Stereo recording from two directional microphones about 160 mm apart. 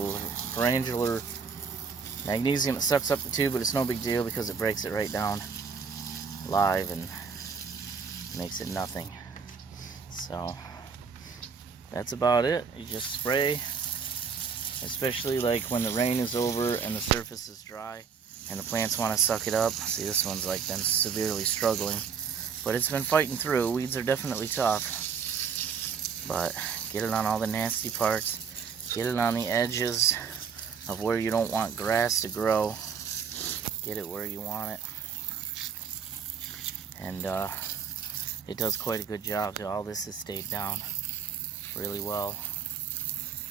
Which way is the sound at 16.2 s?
25° left (ahead or behind).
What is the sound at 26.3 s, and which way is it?
Speech, 5° left (ahead or behind).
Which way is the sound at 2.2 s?
25° left (ahead or behind).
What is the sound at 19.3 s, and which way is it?
Speech, 5° left (ahead or behind).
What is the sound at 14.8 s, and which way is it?
Speech, 35° left (ahead or behind).